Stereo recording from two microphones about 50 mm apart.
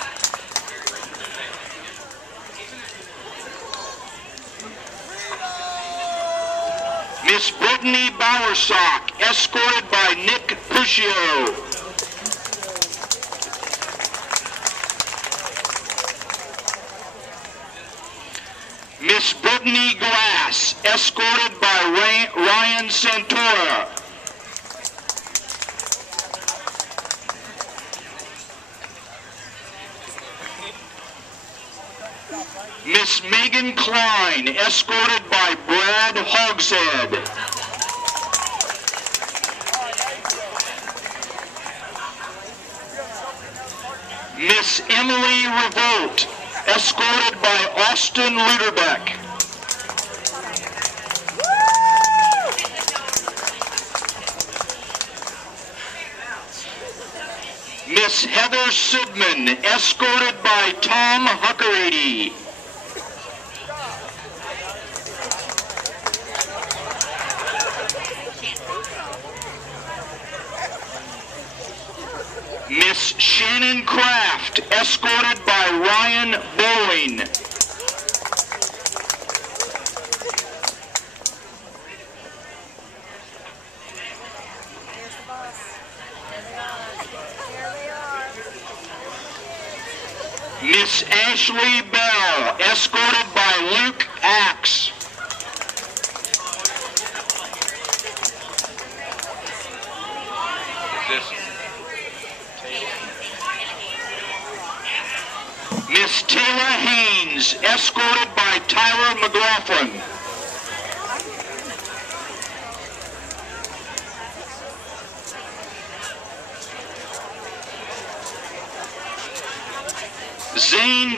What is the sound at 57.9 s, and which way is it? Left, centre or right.
A man's voice, centre.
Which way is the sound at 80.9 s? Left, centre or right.
Left.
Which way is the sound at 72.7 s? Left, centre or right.
Centre.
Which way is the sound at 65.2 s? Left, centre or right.
Left.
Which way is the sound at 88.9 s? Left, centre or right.
Centre.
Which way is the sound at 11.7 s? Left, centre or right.
Left.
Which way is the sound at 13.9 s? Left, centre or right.
Left.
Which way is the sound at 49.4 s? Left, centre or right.
Left.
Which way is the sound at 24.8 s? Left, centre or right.
Left.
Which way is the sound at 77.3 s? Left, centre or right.
Left.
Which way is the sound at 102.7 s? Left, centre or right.
Centre.